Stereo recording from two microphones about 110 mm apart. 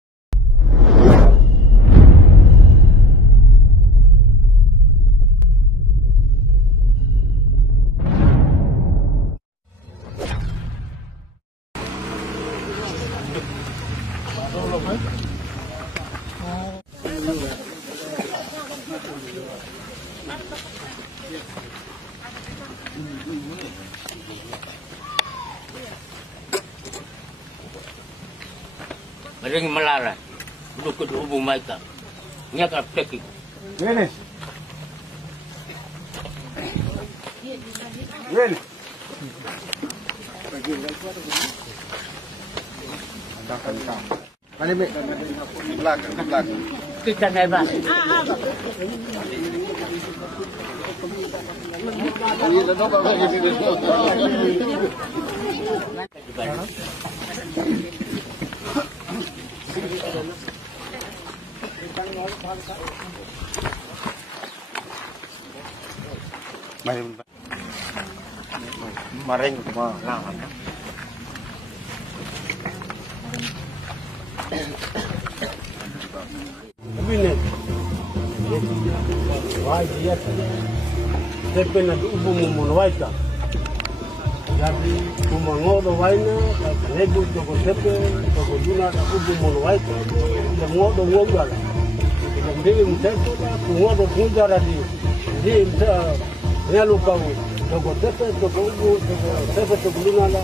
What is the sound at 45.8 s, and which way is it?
Speech, centre (ahead or behind).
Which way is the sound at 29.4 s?
Centre (ahead or behind).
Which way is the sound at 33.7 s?
30° right (ahead or behind).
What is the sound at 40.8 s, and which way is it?
Speech, centre (ahead or behind).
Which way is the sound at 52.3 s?
50° left (ahead or behind).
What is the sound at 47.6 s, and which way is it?
Speech, 40° left (ahead or behind).